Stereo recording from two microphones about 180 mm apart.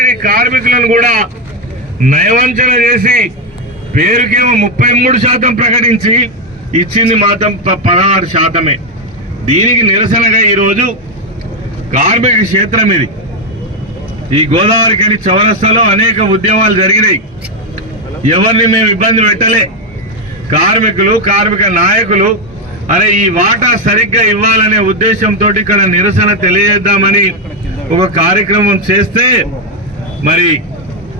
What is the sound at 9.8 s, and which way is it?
A man's voice, 30° right (ahead or behind).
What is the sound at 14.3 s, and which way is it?
A man's voice, 35° right (ahead or behind).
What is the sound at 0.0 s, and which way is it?
A man's voice, 50° right (ahead or behind).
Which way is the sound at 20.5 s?
40° right (ahead or behind).